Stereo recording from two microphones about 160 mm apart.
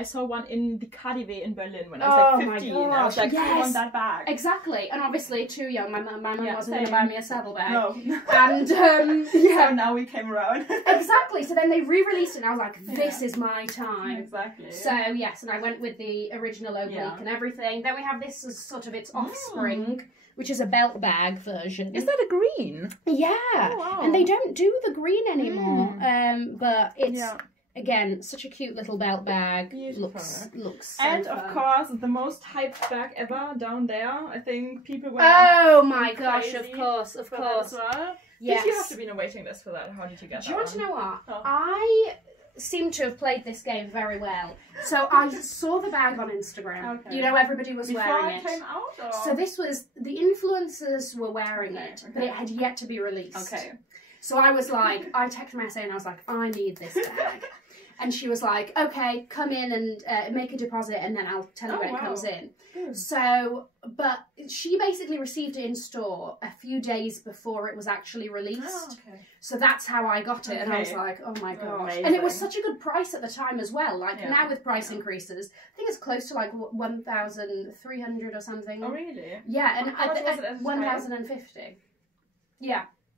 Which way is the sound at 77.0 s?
20° left (ahead or behind).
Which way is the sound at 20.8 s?
50° left (ahead or behind).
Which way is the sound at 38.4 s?
25° right (ahead or behind).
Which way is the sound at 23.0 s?
45° left (ahead or behind).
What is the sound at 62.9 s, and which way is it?
A woman's voice, 25° left (ahead or behind).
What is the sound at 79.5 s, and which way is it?
A woman's voice, 25° left (ahead or behind).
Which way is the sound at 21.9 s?
5° right (ahead or behind).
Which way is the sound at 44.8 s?
20° left (ahead or behind).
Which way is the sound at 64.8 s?
25° left (ahead or behind).